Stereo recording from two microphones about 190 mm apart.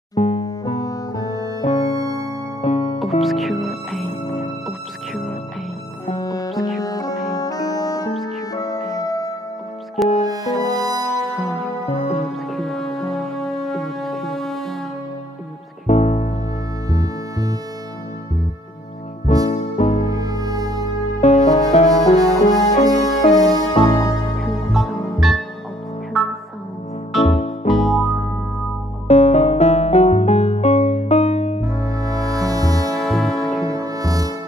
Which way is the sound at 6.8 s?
20° left (ahead or behind).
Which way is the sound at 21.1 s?
35° left (ahead or behind).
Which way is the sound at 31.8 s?
20° right (ahead or behind).